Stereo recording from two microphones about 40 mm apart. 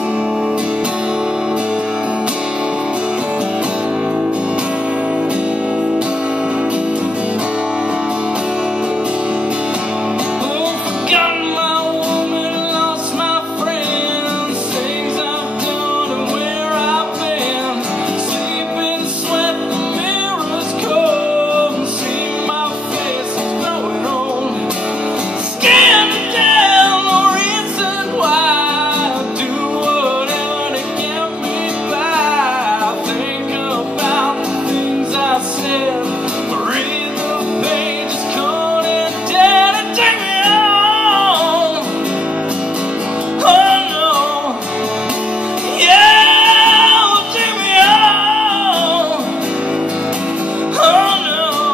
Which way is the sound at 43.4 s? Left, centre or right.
Right.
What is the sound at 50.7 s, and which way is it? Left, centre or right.
Music, right.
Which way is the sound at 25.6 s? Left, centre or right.
Right.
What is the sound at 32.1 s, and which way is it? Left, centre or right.
Music, right.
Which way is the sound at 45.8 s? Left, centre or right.
Right.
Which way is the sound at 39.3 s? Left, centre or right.
Right.